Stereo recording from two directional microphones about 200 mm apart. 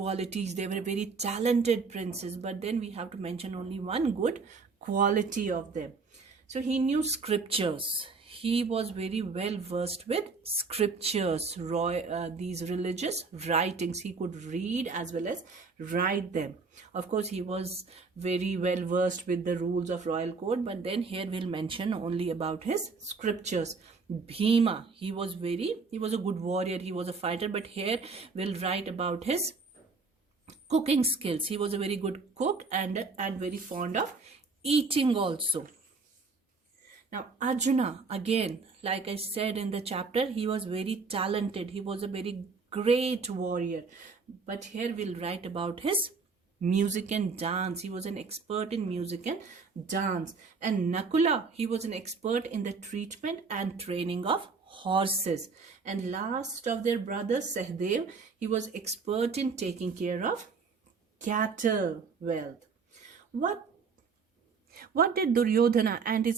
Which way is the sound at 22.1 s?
30° right (ahead or behind).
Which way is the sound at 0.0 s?
30° right (ahead or behind).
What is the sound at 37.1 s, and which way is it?
Speech, 35° right (ahead or behind).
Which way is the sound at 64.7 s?
50° right (ahead or behind).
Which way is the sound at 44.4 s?
35° right (ahead or behind).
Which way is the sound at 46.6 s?
35° right (ahead or behind).